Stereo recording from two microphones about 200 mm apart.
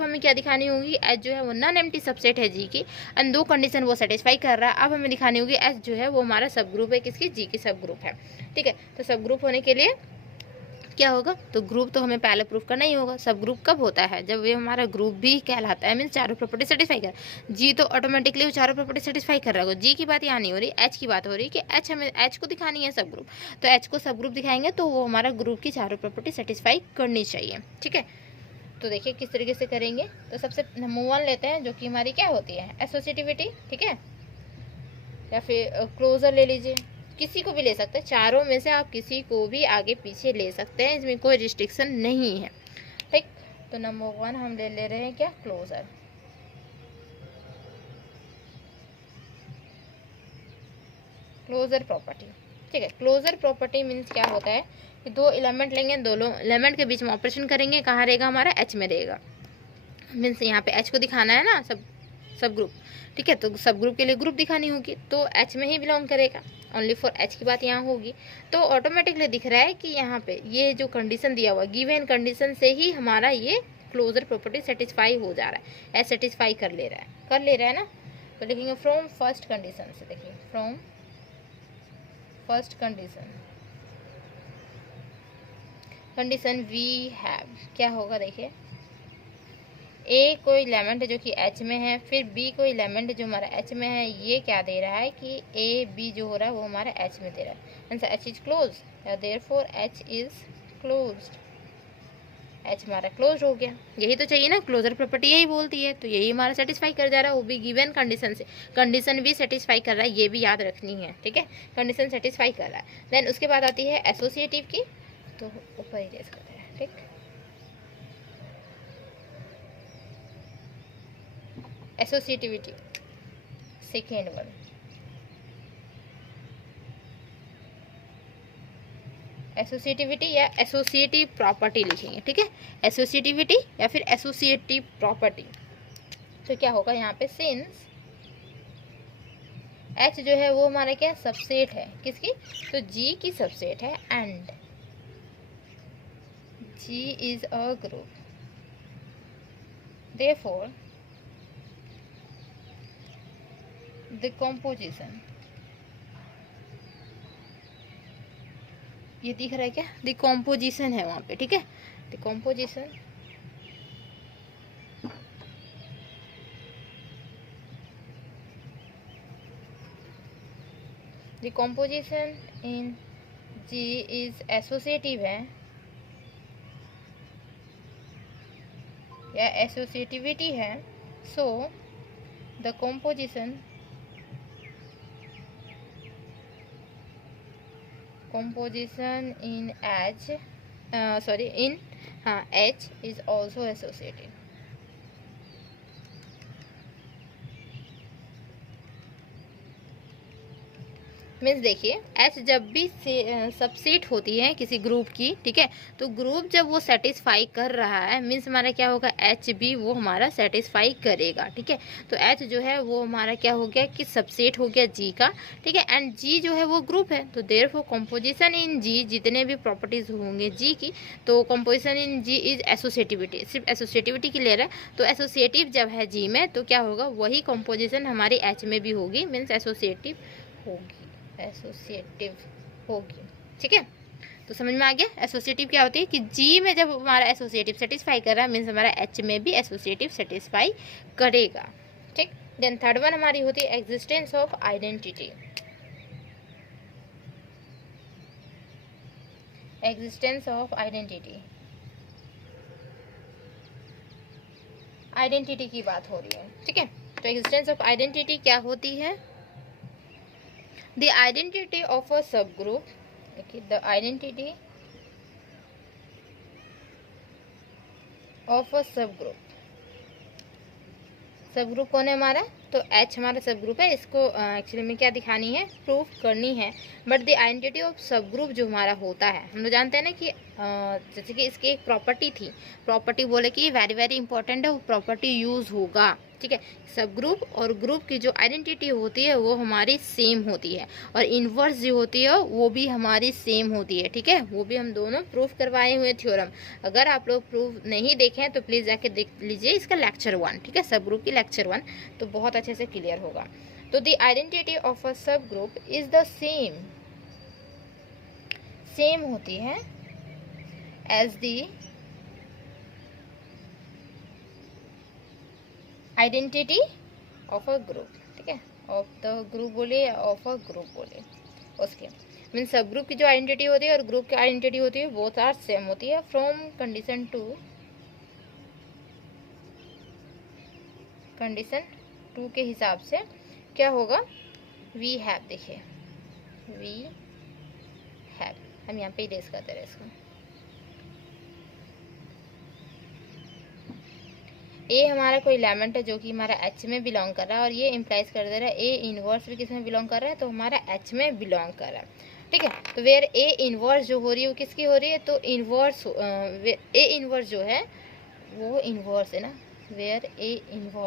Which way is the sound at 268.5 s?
45° left (ahead or behind).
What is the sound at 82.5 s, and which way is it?
A woman's voice, 45° left (ahead or behind).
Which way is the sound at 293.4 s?
40° left (ahead or behind).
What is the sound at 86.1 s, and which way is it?
A woman's voice, 45° left (ahead or behind).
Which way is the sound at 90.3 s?
50° left (ahead or behind).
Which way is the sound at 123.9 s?
45° left (ahead or behind).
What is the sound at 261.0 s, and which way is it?
A woman's voice, 45° left (ahead or behind).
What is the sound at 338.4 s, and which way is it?
Frog, 45° left (ahead or behind).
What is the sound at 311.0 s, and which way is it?
A woman's voice, 45° left (ahead or behind).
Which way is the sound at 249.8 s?
45° left (ahead or behind).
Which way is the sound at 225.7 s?
50° left (ahead or behind).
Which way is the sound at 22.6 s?
50° left (ahead or behind).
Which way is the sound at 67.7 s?
50° left (ahead or behind).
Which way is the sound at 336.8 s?
45° left (ahead or behind).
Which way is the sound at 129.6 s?
45° left (ahead or behind).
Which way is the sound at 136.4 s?
50° left (ahead or behind).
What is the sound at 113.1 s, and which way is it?
A woman's voice, 50° left (ahead or behind).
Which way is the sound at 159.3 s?
35° left (ahead or behind).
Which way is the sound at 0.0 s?
55° left (ahead or behind).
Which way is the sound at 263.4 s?
45° left (ahead or behind).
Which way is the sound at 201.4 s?
50° left (ahead or behind).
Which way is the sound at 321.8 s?
50° left (ahead or behind).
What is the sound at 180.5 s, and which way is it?
A woman's voice, 40° left (ahead or behind).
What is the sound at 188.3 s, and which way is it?
A woman's voice, 45° left (ahead or behind).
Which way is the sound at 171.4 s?
50° left (ahead or behind).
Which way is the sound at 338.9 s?
45° left (ahead or behind).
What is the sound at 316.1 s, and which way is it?
A woman's voice, 40° left (ahead or behind).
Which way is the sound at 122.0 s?
50° left (ahead or behind).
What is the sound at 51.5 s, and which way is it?
A woman's voice, 45° left (ahead or behind).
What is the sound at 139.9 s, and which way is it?
A woman's voice, 45° left (ahead or behind).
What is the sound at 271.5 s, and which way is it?
A woman's voice, 45° left (ahead or behind).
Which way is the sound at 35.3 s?
50° left (ahead or behind).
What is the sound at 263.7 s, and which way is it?
A woman's voice, 50° left (ahead or behind).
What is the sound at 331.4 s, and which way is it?
A woman's voice, 45° left (ahead or behind).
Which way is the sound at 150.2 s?
40° left (ahead or behind).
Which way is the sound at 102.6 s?
50° left (ahead or behind).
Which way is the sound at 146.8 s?
45° left (ahead or behind).